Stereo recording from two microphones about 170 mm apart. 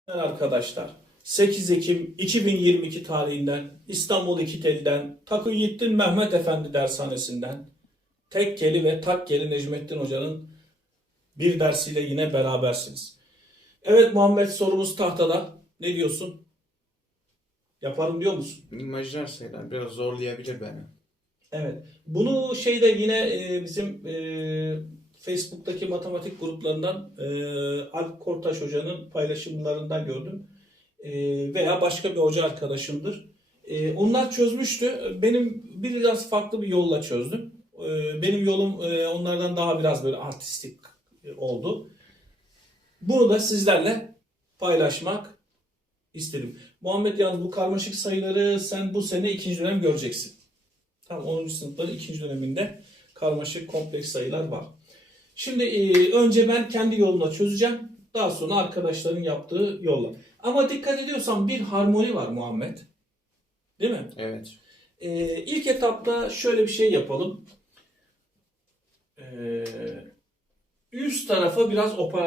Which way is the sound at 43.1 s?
30° right (ahead or behind).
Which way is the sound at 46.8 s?
25° right (ahead or behind).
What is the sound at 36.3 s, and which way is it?
Mantra, 25° right (ahead or behind).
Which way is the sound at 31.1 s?
20° right (ahead or behind).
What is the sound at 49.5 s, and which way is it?
Speech, 30° right (ahead or behind).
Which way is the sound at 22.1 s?
20° right (ahead or behind).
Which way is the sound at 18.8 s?
30° left (ahead or behind).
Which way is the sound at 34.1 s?
25° right (ahead or behind).